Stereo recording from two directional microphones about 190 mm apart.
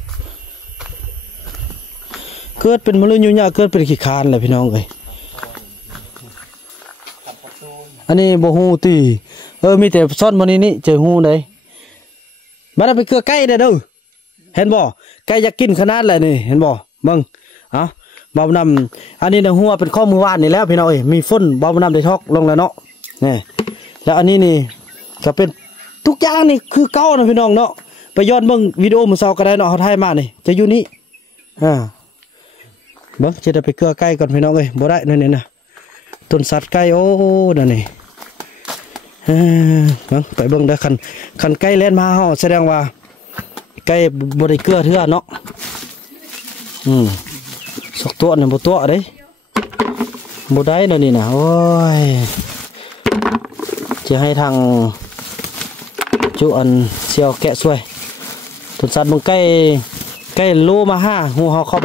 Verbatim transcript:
เกิดเป็นมะเร็งยุ่งยากเกิดเป็นขี้คานเลยพี่น้องเลยอันนี้โบหูตีเออมีแต่ซ่อนมันนี้นี่เจอหูเลยมาได้ไปเกลือไก่ได้ดูเห็นบ่ไก่อยากกินขนาดเลยนี่เห็นบ่บังเอาเบานำอันนี้นะหัวเป็นข้อมือวานนี่แล้วพี่น้องเอ้ยมีฝนเบานำได้ทอกลงแล้วเนาะนี่แล้วอันนี้นี่ก็เป็นทุกอย่างนี่คือเก้านะพี่น้องเนาะไปย้อนเบิ่งวิดีโอมือเช้าก็ได้เนาะเขาถ่ายมานี่จะอยู่นี่อ่าเบิ่งจะได้ไปเกลือไก่ก่อนพี่น้องเอ้ยบ่ได้นั่นนี่นะต้นสัตว์ไก่โอ้นั่นนี่อ่าเบิ่งไปเบิ่งได้คันคันไก่เล่นมาเฮาแสดงว่าไก่บ่ได้เกลือเถื่อเนาะอืมสกตัวนี่บ่ตัวเด้บ่ได้นั่นนี่นะโอ้ยจะให้ทางจุอันเสียวแกะช่วยต้นสัตว์มึงไก่ไก่โลมาห้าหูเฮาเข้า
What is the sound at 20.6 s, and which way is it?
A man's voice, 20° left (ahead or behind).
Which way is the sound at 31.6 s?
20° left (ahead or behind).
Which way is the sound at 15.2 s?
25° left (ahead or behind).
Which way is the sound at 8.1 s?
20° left (ahead or behind).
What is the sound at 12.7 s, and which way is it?
Speech, 30° left (ahead or behind).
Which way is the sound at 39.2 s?
40° left (ahead or behind).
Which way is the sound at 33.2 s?
50° left (ahead or behind).